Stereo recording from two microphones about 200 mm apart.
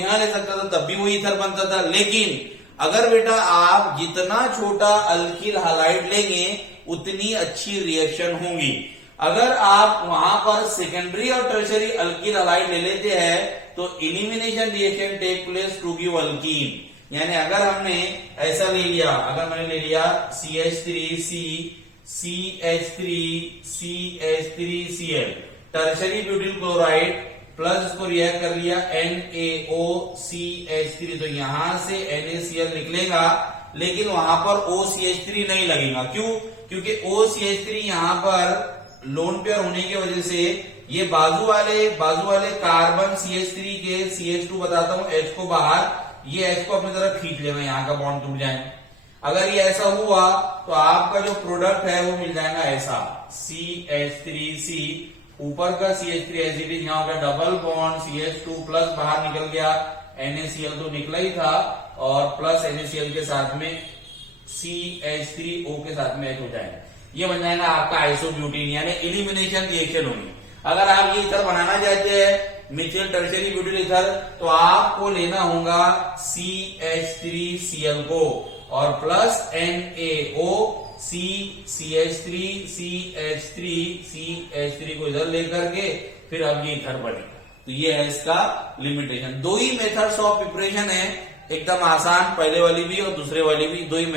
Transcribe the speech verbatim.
यहाँ ले सकता था तब भी वो ईथर बनता था। लेकिन अगर बेटा आप जितना छोटा अल्किल हैलाइड लेंगे उतनी अच्छी रिएक्शन होंगी। अगर आप वहां पर सेकेंडरी और टर्शियरी अल्किल हैलाइड ले लेते हैं तो elimination reaction take place to give alkyne. यानी अगर हमने ऐसा ले लिया, अगर मैंने ले लिया C H three C C H three C H three C L, tertiary butyl chloride plus इसको रिएक्ट कर लिया N A O C H three, तो यहां से एन ए सी एल निकलेगा लेकिन वहां पर ओ सी एच थ्री नहीं लगेगा। क्यों? क्योंकि ओ सी एच थ्री यहां पर लोन पेयर होने की वजह से ये बाजू वाले बाजू वाले कार्बन सी एच थ्री के सी एच टू बताता हूं H को बाहर, ये H को अपनी तरफ खींच लेगा, यहाँ का बॉन्ड टूट जाए। अगर ये ऐसा हुआ तो आपका जो प्रोडक्ट है वो मिल जाएगा ऐसा सी एच थ्री सी, ऊपर का C H three H D यहाँ होगा double bond C H two plus बाहर निकल गया, एन ए सी एल तो निकला ही था और plus N A C L के साथ में सी एच थ्री ओ के साथ में H हो जाएगा। ये बन जाएगा आपका आइसोब्यूटीन, यानी एलिमिनेशन रिएक्शन होगी। अगर आप ये ईथर बनाना चाहते हैं मिथिल टर्शियरी ब्यूटिल ईथर, तो आपको लेना होगा C H three C L को और plus N A O C C H three C H three C H three को इधर लेकर के फिर अब ये ईथर बनेगा। तो ये है इसका लिमिटेशन। दो ही मेथड्स ऑफ प्रिपरेशन है, एकदम आसान, पहले वाली भी और दूसरे वाली भी, दो ही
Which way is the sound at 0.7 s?
Centre (ahead or behind).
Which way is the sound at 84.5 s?
Centre (ahead or behind).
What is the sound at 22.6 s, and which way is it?
A man's voice, centre (ahead or behind).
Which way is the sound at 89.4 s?
15° left (ahead or behind).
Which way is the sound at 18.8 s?
Centre (ahead or behind).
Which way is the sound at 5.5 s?
15° left (ahead or behind).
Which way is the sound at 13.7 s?
15° left (ahead or behind).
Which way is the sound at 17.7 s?
15° left (ahead or behind).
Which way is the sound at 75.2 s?
Centre (ahead or behind).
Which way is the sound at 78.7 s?
Centre (ahead or behind).